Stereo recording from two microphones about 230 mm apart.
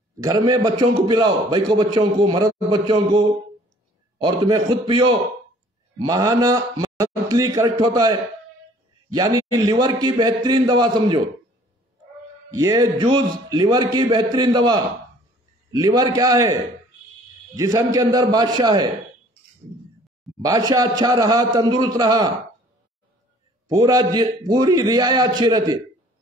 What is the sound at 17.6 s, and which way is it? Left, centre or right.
A man's voice, centre.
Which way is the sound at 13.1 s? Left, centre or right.
Centre.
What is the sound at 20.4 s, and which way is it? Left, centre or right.
A man's voice, centre.